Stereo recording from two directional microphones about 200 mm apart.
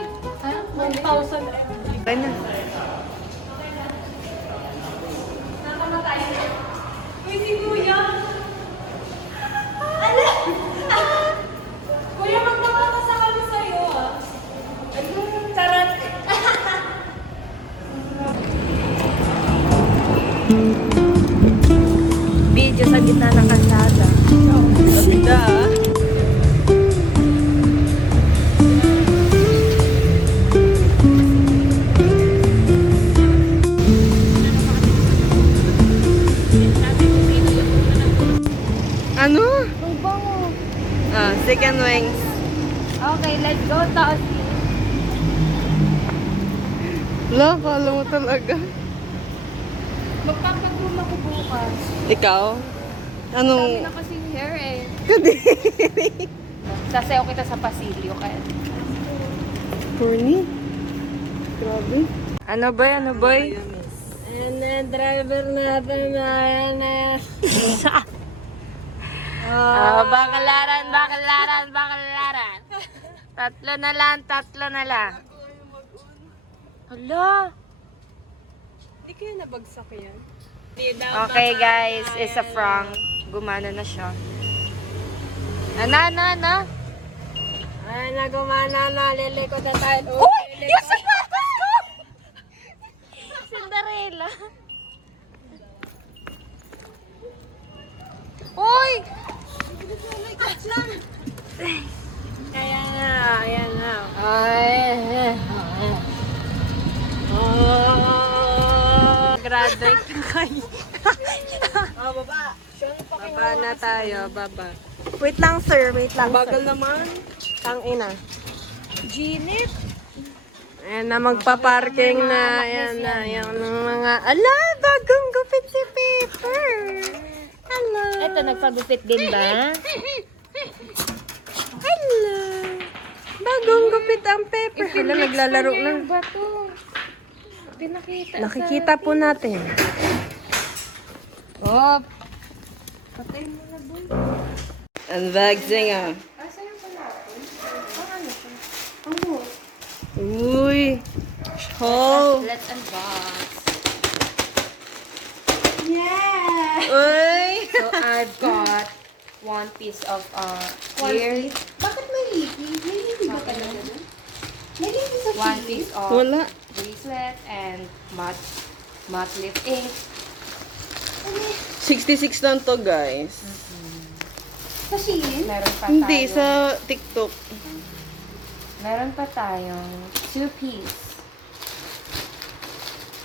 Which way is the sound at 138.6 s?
10° right (ahead or behind).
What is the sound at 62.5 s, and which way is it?
Speech, 15° right (ahead or behind).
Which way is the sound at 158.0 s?
55° right (ahead or behind).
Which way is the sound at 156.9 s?
10° right (ahead or behind).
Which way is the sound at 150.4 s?
Centre (ahead or behind).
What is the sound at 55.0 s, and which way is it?
Speech, 15° right (ahead or behind).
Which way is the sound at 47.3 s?
20° right (ahead or behind).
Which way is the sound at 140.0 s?
Centre (ahead or behind).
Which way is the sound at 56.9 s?
Centre (ahead or behind).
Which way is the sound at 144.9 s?
5° left (ahead or behind).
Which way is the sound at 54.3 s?
Centre (ahead or behind).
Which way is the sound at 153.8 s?
Centre (ahead or behind).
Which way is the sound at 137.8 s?
50° right (ahead or behind).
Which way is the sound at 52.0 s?
25° right (ahead or behind).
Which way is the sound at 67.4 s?
35° right (ahead or behind).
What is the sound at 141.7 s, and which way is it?
Speech, 25° right (ahead or behind).